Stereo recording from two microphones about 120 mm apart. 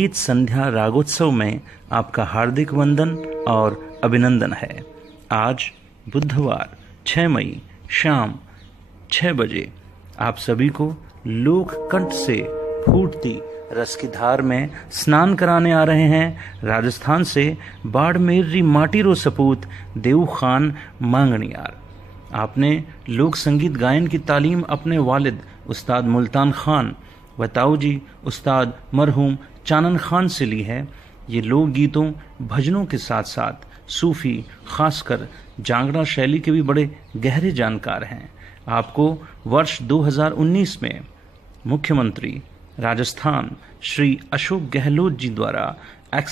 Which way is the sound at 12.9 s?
35° left (ahead or behind).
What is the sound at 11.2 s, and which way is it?
Speech, 15° left (ahead or behind).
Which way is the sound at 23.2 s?
Centre (ahead or behind).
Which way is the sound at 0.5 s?
Centre (ahead or behind).